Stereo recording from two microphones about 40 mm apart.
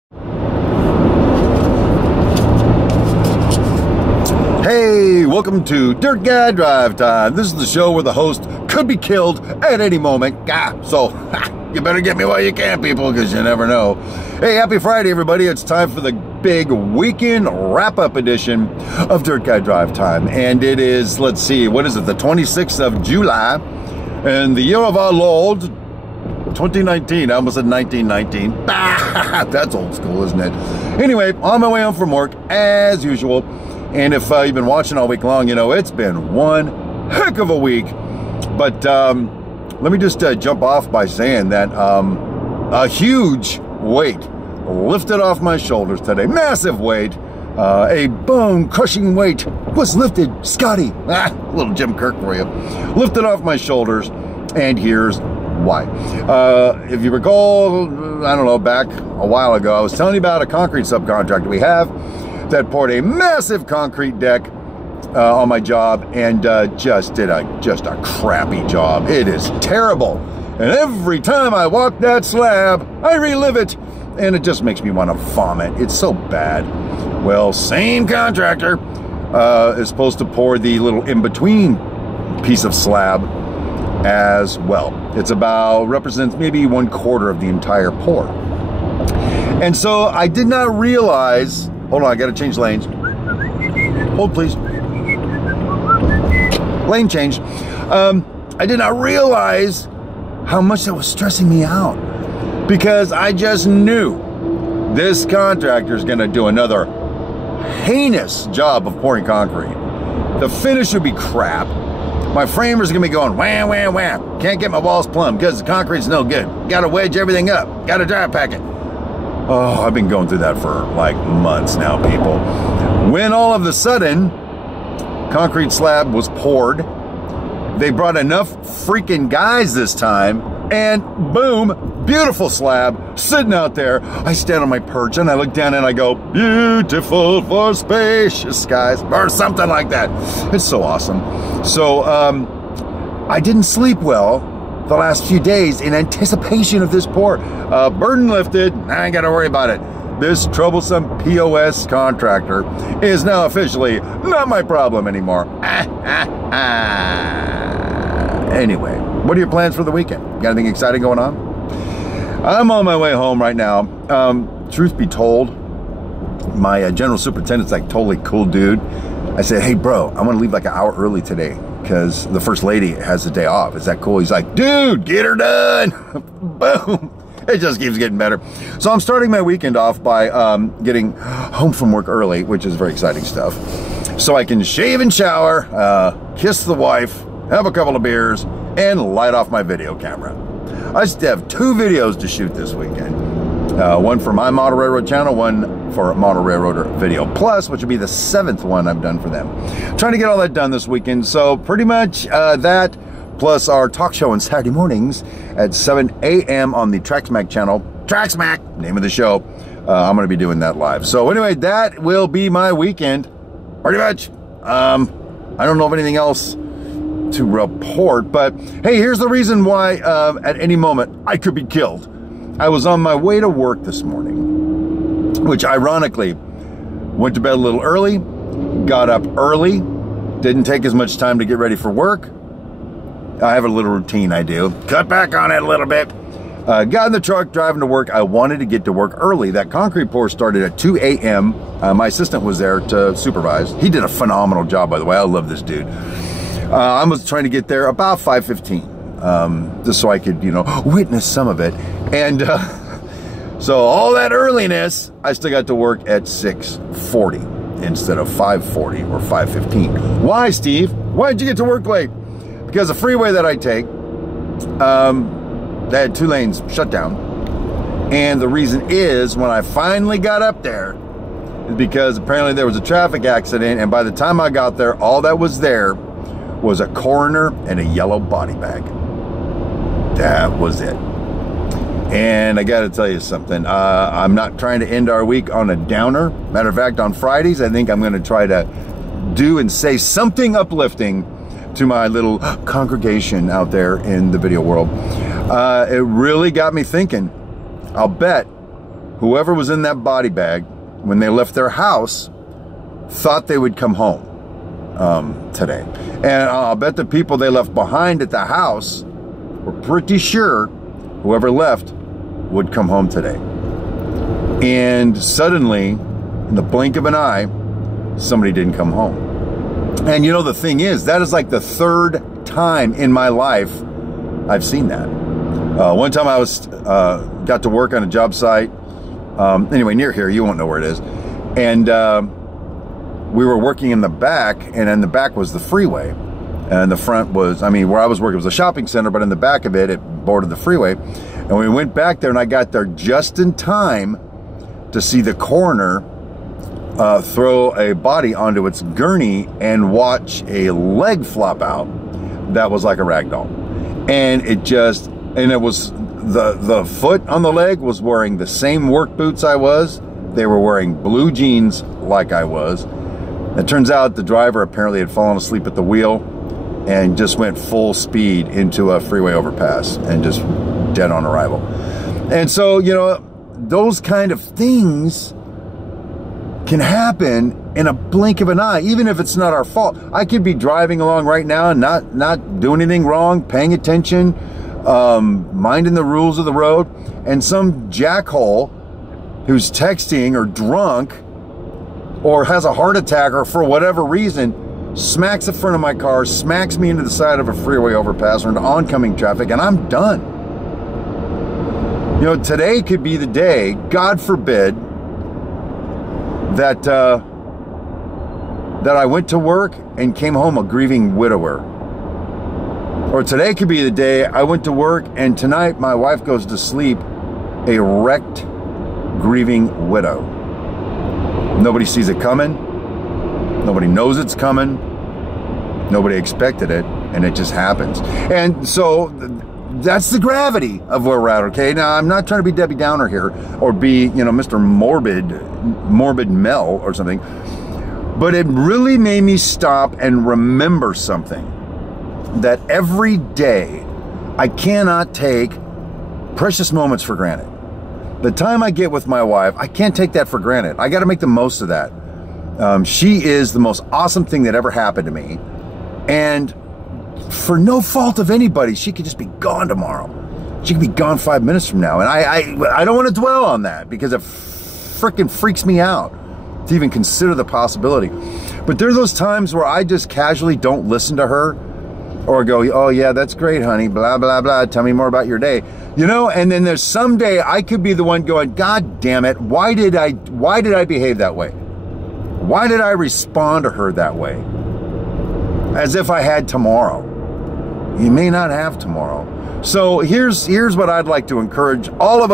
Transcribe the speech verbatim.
Hey, welcome to Dirt Guy Drive Time. This is the show where the host could be killed at any moment. Ah, so you better get me while you can, people, because you never know. Hey, happy Friday, everybody. It's time for the big weekend wrap-up edition of Dirt Guy Drive Time. And it is, let's see, what is it, the twenty-sixth of July, and the year of our Lord, twenty nineteen. I almost said nineteen nineteen. That's old school, isn't it? Anyway, on my way home from work, as usual. And if uh, you've been watching all week long, you know, it's been one heck of a week. But um, let me just uh, jump off by saying that um, a huge weight lifted off my shoulders today. Massive weight. Uh, a bone-crushing weight was lifted. Scotty. Ah, little Jim Kirk for you. Lifted off my shoulders. And here's why. Uh, if you recall, I don't know, back a while ago, I was telling you about a concrete subcontractor we have that poured a massive concrete deck uh, on my job and uh, just did a just a crappy job. It is terrible, and every time I walk that slab, I relive it, and it just makes me want to vomit. It's so bad. Well, same contractor uh, is supposed to pour the little in-between piece of slab as well. It's about represents maybe one quarter of the entire pour, and so I did not realize. Hold on, I gotta change lanes. Hold, please. Lane change. Um, I did not realize how much that was stressing me out, because I just knew this contractor is gonna do another heinous job of pouring concrete. The finish would be crap. My framer's gonna be going wham, wham, wham. Can't get my walls plumbed because the concrete's no good. Gotta wedge everything up. Gotta dry pack it. Oh, I've been going through that for like months now, people. When all of a sudden, concrete slab was poured, they brought enough freaking guys this time, and boom, beautiful slab sitting out there. I stand on my perch and I look down and I go, beautiful for spacious skies, or something like that. It's so awesome. So, um, I didn't sleep well the last few days in anticipation of this pour. Uh, burden lifted, I ain't gotta worry about it. This troublesome P O S contractor is now officially not my problem anymore. Ah, ah, ah. Anyway, what are your plans for the weekend? Got anything exciting going on? I'm on my way home right now. Um, truth be told, my uh, general superintendent's like totally cool dude. I said, hey bro, I want to leave like an hour early today because the first lady has the day off. Is that cool? He's like, dude, get her done. Boom. It just keeps getting better. So I'm starting my weekend off by um, getting home from work early, which is very exciting stuff. So I can shave and shower, uh, kiss the wife, have a couple of beers, and light off my video camera. I just have two videos to shoot this weekend. Uh, one for my Model Railroad channel, one for Model Railroader Video Plus, which will be the seventh one I've done for them. I'm trying to get all that done this weekend, so pretty much uh, that, plus our talk show on Saturday mornings at seven A M on the Tracksmack channel. Tracksmack, name of the show. Uh, I'm going to be doing that live. So anyway, that will be my weekend, pretty much. Um, I don't know of anything else to report, but hey, here's the reason why uh, at any moment I could be killed. I was on my way to work this morning, which ironically went to bed a little early, got up early, didn't take as much time to get ready for work. I have a little routine I do. Cut back on it a little bit. Uh, got in the truck driving to work. I wanted to get to work early. That concrete pour started at two A M Uh, my assistant was there to supervise. He did a phenomenal job, by the way. I love this dude. Uh, I was trying to get there about five fifteen. Um, just so I could, you know, witness some of it. And uh, So all that earliness, I still got to work at six forty instead of five forty or five fifteen. Why, Steve? Why did you get to work late? Because the freeway that I take, um, they had two lanes shut down. And the reason is, when I finally got up there, is because apparently there was a traffic accident, and by the time I got there, all that was there was a coroner and a yellow body bag. That was it. And I gotta tell you something, uh, I'm not trying to end our week on a downer. Matter of fact, on Fridays, I think I'm gonna try to do and say something uplifting to my little congregation out there in the video world. Uh, it really got me thinking. I'll bet whoever was in that body bag when they left their house thought they would come home um, today. And I'll bet the people they left behind at the house were pretty sure whoever left would come home today. And suddenly, in the blink of an eye, somebody didn't come home. And you know, the thing is, that is like the third time in my life I've seen that. Uh, one time I was uh, got to work on a job site, um, anyway, near here, you won't know where it is. And uh, we were working in the back, and in the back was the freeway. And the front was, I mean, where I was working was a shopping center, but in the back of it, it bordered the freeway. And we went back there, and I got there just in time to see the coroner uh, throw a body onto its gurney and watch a leg flop out that was like a rag doll. And it just, and it was, the, the foot on the leg was wearing the same work boots I was. They were wearing blue jeans like I was. It turns out the driver apparently had fallen asleep at the wheel and just went full speed into a freeway overpass and just dead on arrival. And so, you know, those kind of things can happen in a blink of an eye, even if it's not our fault. I could be driving along right now and not, not doing anything wrong, paying attention, um, minding the rules of the road, and some jackhole who's texting or drunk or has a heart attack or for whatever reason smacks the front of my car, smacks me into the side of a freeway overpass or into oncoming traffic, and I'm done. You know, today could be the day, God forbid, that uh, that I went to work and came home a grieving widower. Or today could be the day I went to work and tonight my wife goes to sleep a wrecked, grieving widow. Nobody sees it coming. Nobody knows it's coming. Nobody expected it, and it just happens. And so that's the gravity of where we're at, okay? Now, I'm not trying to be Debbie Downer here or be, you know, Mister Morbid, Morbid Mel or something, but it really made me stop and remember something, that every day I cannot take precious moments for granted. The time I get with my wife, I can't take that for granted. I got to make the most of that. Um, she is the most awesome thing that ever happened to me. And for no fault of anybody, she could just be gone tomorrow. She could be gone five minutes from now. And I, I, I don't want to dwell on that because it freaking freaks me out to even consider the possibility. But there are those times where I just casually don't listen to her or go, oh yeah, that's great, honey, blah, blah, blah, tell me more about your day. You know, and then there's someday I could be the one going, God damn it, why did I, why did I behave that way? Why did I respond to her that way? As if I had tomorrow. You may not have tomorrow. So here's, here's what I'd like to encourage all of us.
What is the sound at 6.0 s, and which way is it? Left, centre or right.
Speech, left.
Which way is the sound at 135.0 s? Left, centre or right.
Left.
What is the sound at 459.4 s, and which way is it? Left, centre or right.
Speech, left.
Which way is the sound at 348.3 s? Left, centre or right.
Left.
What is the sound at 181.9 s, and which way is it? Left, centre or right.
Speech, left.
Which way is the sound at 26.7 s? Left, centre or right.
Left.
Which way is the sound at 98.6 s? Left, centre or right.
Left.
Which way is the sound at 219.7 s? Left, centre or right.
Left.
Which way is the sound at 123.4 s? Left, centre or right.
Left.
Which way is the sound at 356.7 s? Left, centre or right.
Left.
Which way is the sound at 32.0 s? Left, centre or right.
Left.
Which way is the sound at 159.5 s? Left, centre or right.
Left.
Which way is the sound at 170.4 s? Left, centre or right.
Left.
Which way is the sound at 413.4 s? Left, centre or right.
Left.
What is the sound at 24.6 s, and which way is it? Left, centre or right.
Speech, left.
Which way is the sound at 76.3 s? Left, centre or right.
Left.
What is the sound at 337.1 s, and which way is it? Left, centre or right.
Speech, left.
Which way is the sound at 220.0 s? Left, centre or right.
Left.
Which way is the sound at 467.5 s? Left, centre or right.
Left.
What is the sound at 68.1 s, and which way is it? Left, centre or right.
Speech, centre.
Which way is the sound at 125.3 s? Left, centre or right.
Left.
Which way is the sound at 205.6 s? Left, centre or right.
Left.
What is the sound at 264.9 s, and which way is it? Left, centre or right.
Speech, left.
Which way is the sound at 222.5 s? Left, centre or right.
Left.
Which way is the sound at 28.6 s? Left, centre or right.
Left.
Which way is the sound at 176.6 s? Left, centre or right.
Left.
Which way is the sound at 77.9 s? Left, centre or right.
Left.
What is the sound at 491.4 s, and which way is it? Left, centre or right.
Speech, left.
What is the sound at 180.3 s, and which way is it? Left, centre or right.
Speech, left.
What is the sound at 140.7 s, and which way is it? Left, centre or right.
Speech, left.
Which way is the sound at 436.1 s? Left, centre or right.
Left.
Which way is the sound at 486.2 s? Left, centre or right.
Left.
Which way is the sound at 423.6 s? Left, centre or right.
Left.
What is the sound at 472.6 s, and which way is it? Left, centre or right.
Speech, left.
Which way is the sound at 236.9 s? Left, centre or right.
Left.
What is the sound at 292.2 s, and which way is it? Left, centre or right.
Speech, centre.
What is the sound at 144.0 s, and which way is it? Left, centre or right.
Speech, left.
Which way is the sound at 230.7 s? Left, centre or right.
Left.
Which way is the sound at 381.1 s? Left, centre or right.
Left.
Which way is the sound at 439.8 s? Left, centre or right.
Left.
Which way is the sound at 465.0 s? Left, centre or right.
Centre.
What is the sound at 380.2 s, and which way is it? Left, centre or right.
A man's voice, left.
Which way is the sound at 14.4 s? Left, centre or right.
Left.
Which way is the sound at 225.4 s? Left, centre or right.
Left.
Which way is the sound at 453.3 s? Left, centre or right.
Left.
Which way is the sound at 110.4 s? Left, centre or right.
Left.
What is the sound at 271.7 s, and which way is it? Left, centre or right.
Speech, left.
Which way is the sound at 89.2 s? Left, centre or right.
Left.